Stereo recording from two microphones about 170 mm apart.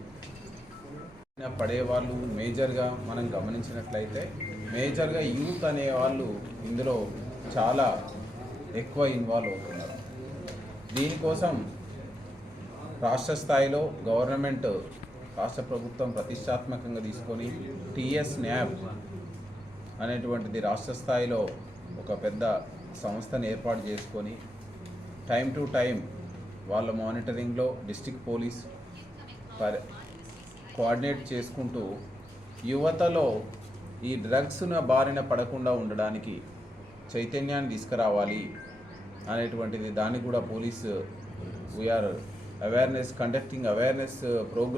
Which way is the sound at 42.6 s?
10° right (ahead or behind).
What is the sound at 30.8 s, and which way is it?
Speech, 5° right (ahead or behind).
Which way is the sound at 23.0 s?
5° right (ahead or behind).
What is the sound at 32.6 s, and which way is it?
A man's voice, 5° right (ahead or behind).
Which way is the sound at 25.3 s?
5° right (ahead or behind).